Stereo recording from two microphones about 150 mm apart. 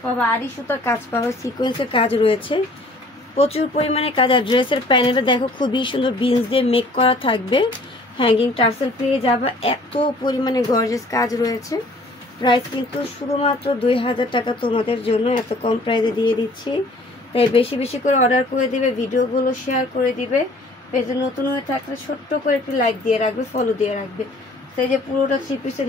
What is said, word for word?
বাবা আড়ি সুতার কাজ পাবে, সিকোয়েন্সের কাজ রয়েছে, প্রচুর পরিমাণে কাজ। আর ড্রেসের প্যানেলে দেখো খুবই সুন্দর বিনস দিয়ে মেক করা থাকবে, হ্যাঙ্গিং টার্সেল পেয়ে যাবে, এত পরিমাণে গর্জিয়াস কাজ রয়েছে। প্রাইস কিন্তু শুধুমাত্র দুই হাজার টাকা তোমাদের জন্য, এত কম প্রাইসে দিয়ে দিচ্ছি। তাই বেশি বেশি করে অর্ডার করে দিবে, ভিডিওগুলো শেয়ার করে দিবে, পেজে নতুন হয়ে থাকলে ছোট্ট করে একটি লাইক দিয়ে রাখবে, ফলো দিয়ে রাখবে। সেই যে পুরোটা থ্রি পিসের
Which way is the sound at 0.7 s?
15° left (ahead or behind).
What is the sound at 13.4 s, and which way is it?
Speech, 35° left (ahead or behind).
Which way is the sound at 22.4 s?
55° left (ahead or behind).